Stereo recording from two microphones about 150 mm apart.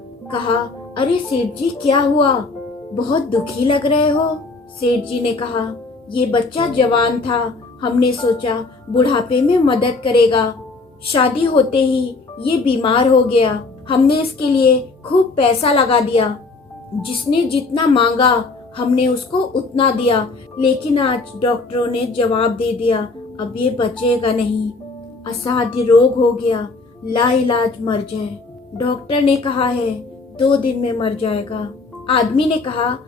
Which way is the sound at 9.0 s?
30° left (ahead or behind).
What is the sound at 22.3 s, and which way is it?
Speech, 35° left (ahead or behind).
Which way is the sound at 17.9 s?
35° left (ahead or behind).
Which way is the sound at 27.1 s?
30° left (ahead or behind).